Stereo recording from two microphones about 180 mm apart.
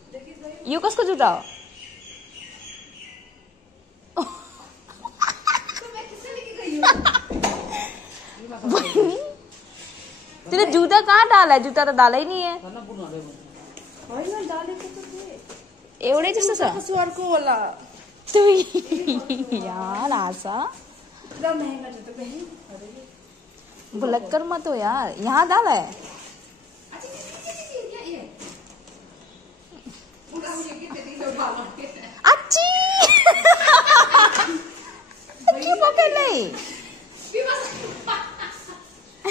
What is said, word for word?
यो कसको जुत्ता हो? तेरे जूता कहाँ डाला है? जूता तो डाला ही नहीं है। एवढे जस्तो छ कसुरको होला तू यार आशा इतना महंगा जूता पहन ब्लैक कर मत हो यार। यहाँ डाला है अच्छी क्यों पकड़ नहीं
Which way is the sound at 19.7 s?
15° right (ahead or behind).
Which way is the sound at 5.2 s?
20° right (ahead or behind).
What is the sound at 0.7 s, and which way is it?
A woman's voice, 10° right (ahead or behind).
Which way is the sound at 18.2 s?
25° right (ahead or behind).